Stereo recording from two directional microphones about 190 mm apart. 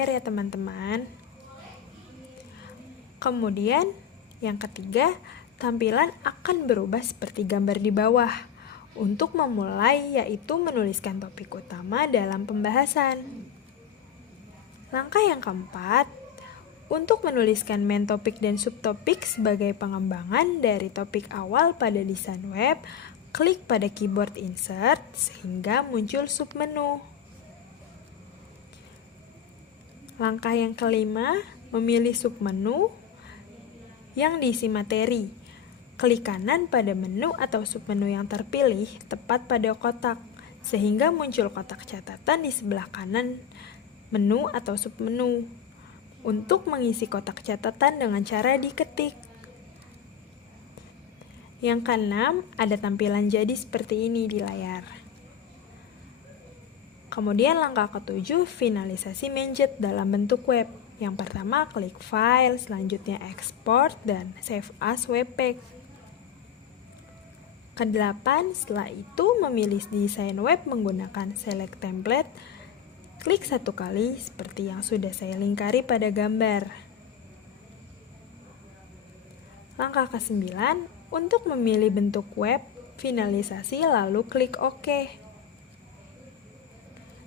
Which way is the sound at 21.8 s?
60° left (ahead or behind).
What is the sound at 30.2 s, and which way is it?
A woman's voice, 60° left (ahead or behind).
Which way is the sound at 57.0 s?
60° left (ahead or behind).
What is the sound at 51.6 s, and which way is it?
A woman's voice, 65° left (ahead or behind).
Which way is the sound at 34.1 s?
60° left (ahead or behind).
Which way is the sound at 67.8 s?
60° left (ahead or behind).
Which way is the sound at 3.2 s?
60° left (ahead or behind).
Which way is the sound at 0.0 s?
60° left (ahead or behind).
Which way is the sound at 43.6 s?
60° left (ahead or behind).